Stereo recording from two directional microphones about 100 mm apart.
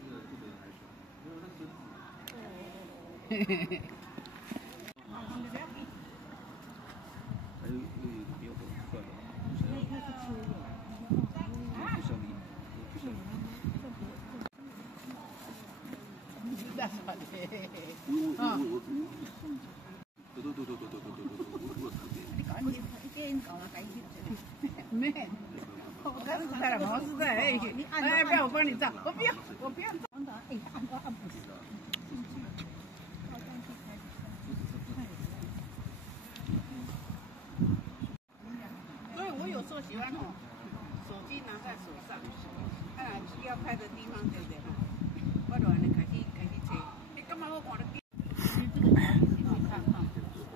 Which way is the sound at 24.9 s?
30° left (ahead or behind).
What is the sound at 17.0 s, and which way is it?
Vehicle, 25° left (ahead or behind).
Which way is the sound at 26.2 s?
30° left (ahead or behind).